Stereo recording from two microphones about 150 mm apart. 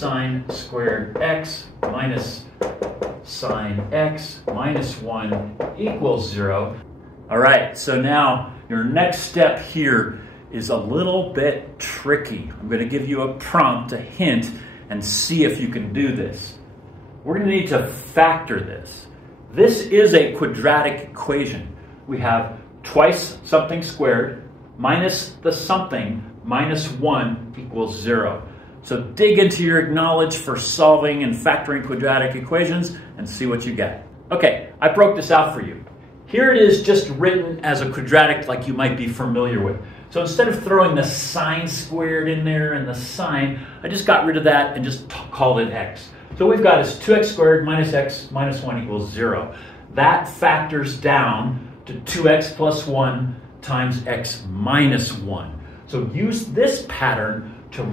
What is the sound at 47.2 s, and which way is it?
Speech, 10° left (ahead or behind).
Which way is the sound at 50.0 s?
5° right (ahead or behind).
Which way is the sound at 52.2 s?
10° left (ahead or behind).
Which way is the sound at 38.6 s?
Centre (ahead or behind).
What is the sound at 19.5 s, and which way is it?
Speech, 10° right (ahead or behind).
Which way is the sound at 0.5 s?
5° right (ahead or behind).